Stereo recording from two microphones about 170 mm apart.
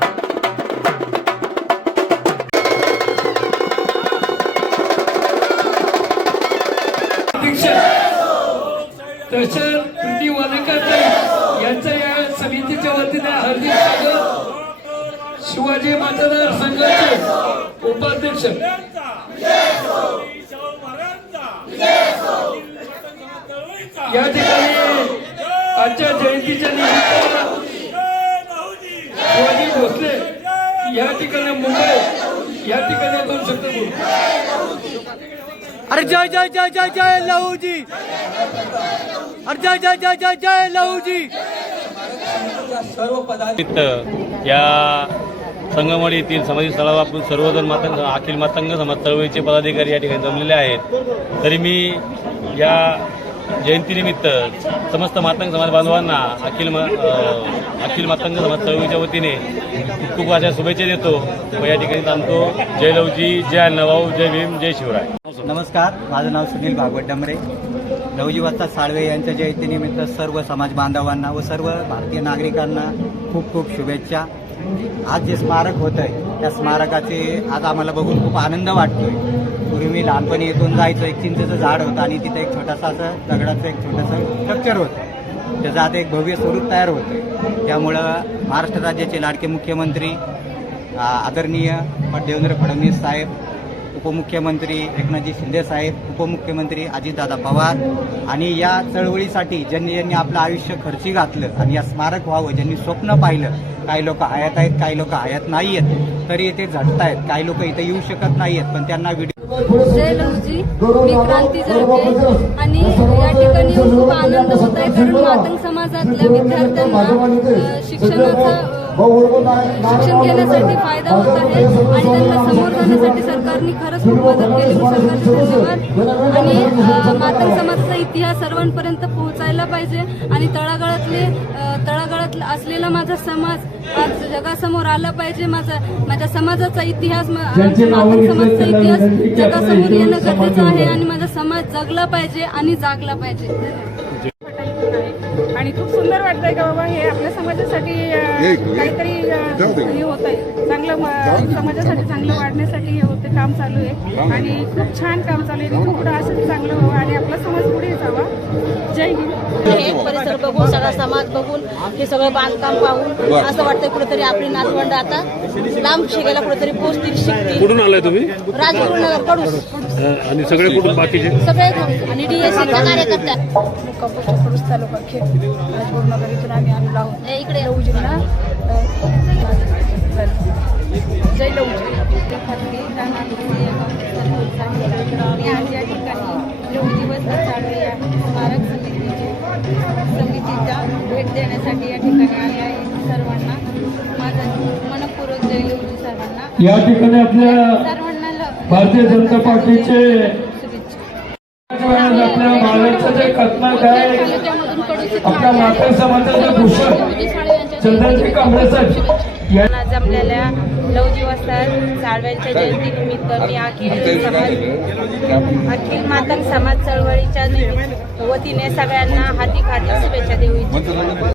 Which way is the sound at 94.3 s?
5° left (ahead or behind).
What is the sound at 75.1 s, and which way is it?
A man's voice, 15° left (ahead or behind).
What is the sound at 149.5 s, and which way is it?
Speech, 55° right (ahead or behind).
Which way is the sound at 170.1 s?
80° left.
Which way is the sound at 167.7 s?
85° left.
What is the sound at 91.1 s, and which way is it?
A man's voice, 10° left (ahead or behind).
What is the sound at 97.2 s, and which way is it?
A man's voice, 10° left (ahead or behind).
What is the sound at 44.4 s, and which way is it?
A man's voice, centre (ahead or behind).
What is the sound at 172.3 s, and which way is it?
Speech, centre (ahead or behind).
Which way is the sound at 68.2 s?
10° left (ahead or behind).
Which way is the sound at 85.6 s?
10° left (ahead or behind).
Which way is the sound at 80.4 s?
10° left (ahead or behind).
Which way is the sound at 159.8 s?
5° right (ahead or behind).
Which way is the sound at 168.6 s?
Centre (ahead or behind).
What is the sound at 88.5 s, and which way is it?
A man's voice, 5° left (ahead or behind).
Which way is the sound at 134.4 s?
5° left (ahead or behind).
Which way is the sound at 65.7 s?
15° left (ahead or behind).